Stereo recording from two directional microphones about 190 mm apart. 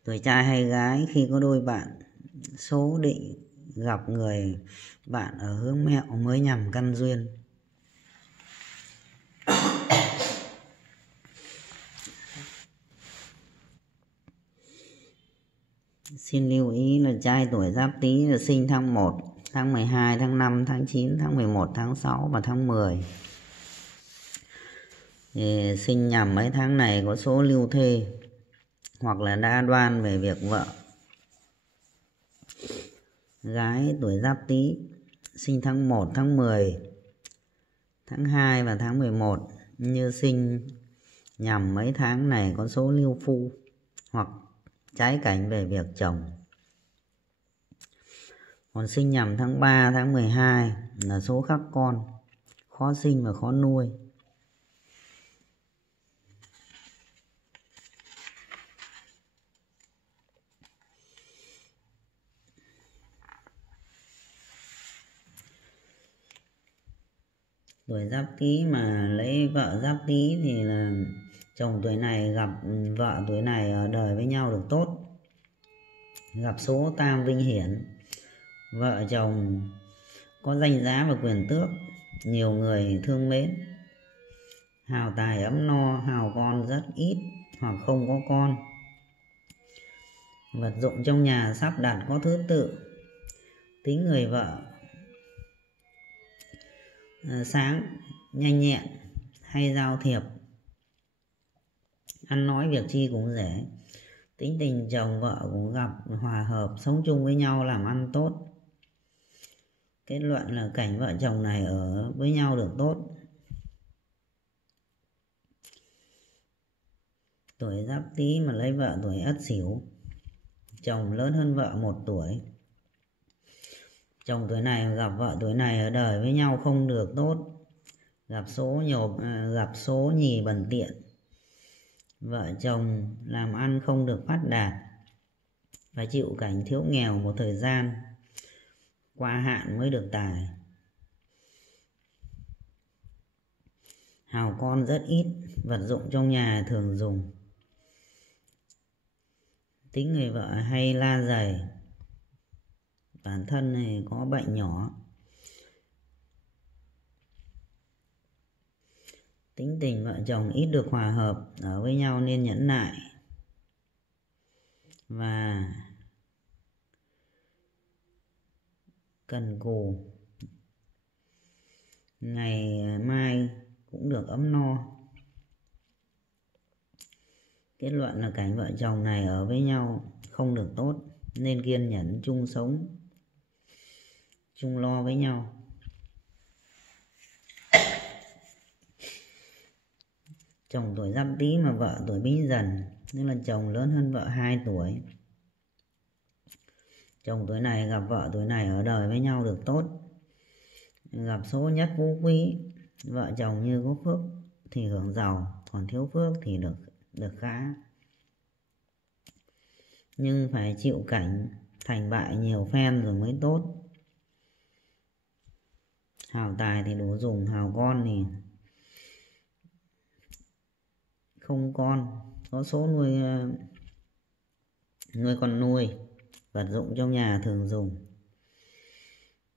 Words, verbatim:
Tuổi trai hay gái khi có đôi bạn số định gặp người bạn ở hướng mẹo mới nhằm căn duyên. Xin lưu ý là trai tuổi Giáp Tý là sinh tháng một, tháng mười hai, tháng năm, tháng chín, tháng mười một, tháng sáu và tháng mười. Thì sinh nhằm mấy tháng này có số lưu thê hoặc là đa đoan về việc vợ. Gái tuổi Giáp Tý sinh tháng một, tháng mười, tháng hai và tháng mười một như sinh nhằm mấy tháng này có số lưu phu hoặc trái cảnh về việc chồng. Còn sinh nhằm tháng ba, tháng mười hai là số khắc con, khó sinh và khó nuôi. Tuổi Giáp Tý mà lấy vợ Giáp Tý thì là chồng tuổi này gặp vợ tuổi này ở đời với nhau được tốt, gặp số tam vinh hiển, vợ chồng có danh giá và quyền tước, nhiều người thương mến, hào tài ấm no, hào con rất ít hoặc không có con, vật dụng trong nhà sắp đặt có thứ tự, tính người vợ sáng, nhanh nhẹn, hay giao thiệp, ăn nói việc chi cũng dễ, tính tình chồng vợ cũng gặp hòa hợp, sống chung với nhau làm ăn tốt. Kết luận là cảnh vợ chồng này ở với nhau được tốt. Tuổi Giáp Tý mà lấy vợ tuổi Ất Sửu, chồng lớn hơn vợ một tuổi, chồng tuổi này gặp vợ tuổi này ở đời với nhau không được tốt, gặp số nhiều gặp số nhì bần tiện, vợ chồng làm ăn không được phát đạt, phải chịu cảnh thiếu nghèo một thời gian, qua hạn mới được tài, hào con rất ít, vật dụng trong nhà thường dùng, tính người vợ hay la giày, bản thân này có bệnh nhỏ, tính tình vợ chồng ít được hòa hợp, ở với nhau nên nhẫn nại và cần cù, ngày mai cũng được ấm no. Kết luận là cảnh vợ chồng này ở với nhau không được tốt, nên kiên nhẫn chung sống, chung lo với nhau. Chồng tuổi Giáp Tý mà vợ tuổi Bính Dần, tức là chồng lớn hơn vợ hai tuổi, chồng tuổi này gặp vợ tuổi này ở đời với nhau được tốt, gặp số nhất phú quý, vợ chồng như có phước thì hưởng giàu, còn thiếu phước thì được được khá, nhưng phải chịu cảnh thành bại nhiều phen rồi mới tốt. Hào tài thì đủ dùng, hào con thì không con, có số nuôi nuôi con nuôi, vật dụng trong nhà thường dùng,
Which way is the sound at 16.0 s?
30° left (ahead or behind).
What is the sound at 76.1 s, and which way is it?
Speech, 45° left (ahead or behind).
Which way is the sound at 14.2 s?
30° left (ahead or behind).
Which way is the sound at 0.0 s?
15° left (ahead or behind).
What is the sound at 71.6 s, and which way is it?
Speech, 45° left (ahead or behind).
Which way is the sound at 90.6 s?
45° left (ahead or behind).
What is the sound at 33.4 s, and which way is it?
Speech, 25° left (ahead or behind).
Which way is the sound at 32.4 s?
25° left (ahead or behind).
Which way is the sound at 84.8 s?
45° left (ahead or behind).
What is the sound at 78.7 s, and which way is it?
Speech, 45° left (ahead or behind).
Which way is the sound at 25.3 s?
25° left (ahead or behind).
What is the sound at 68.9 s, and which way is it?
Mantra, 45° left (ahead or behind).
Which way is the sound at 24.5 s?
20° left (ahead or behind).